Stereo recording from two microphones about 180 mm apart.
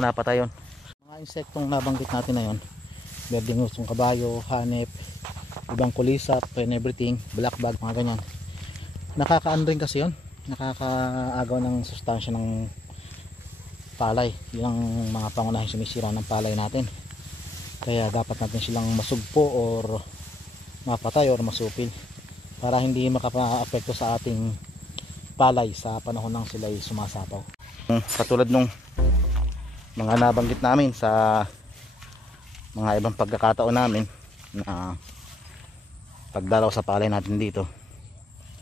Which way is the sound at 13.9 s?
30° left (ahead or behind).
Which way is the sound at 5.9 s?
35° left (ahead or behind).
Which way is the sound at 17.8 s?
30° left (ahead or behind).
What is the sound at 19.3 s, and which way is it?
Speech, 25° left (ahead or behind).